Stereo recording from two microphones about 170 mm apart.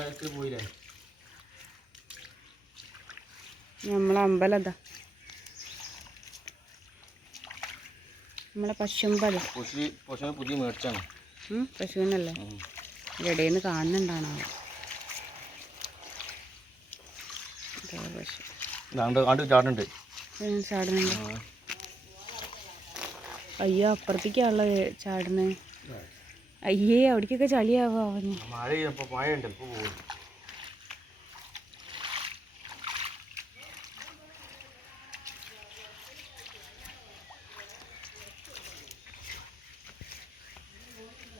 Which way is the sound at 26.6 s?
5° right (ahead or behind).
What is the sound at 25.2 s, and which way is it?
Speech, 5° right (ahead or behind).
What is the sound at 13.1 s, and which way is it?
Speech, centre (ahead or behind).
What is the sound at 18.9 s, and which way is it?
Speech, centre (ahead or behind).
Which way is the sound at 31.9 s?
30° right (ahead or behind).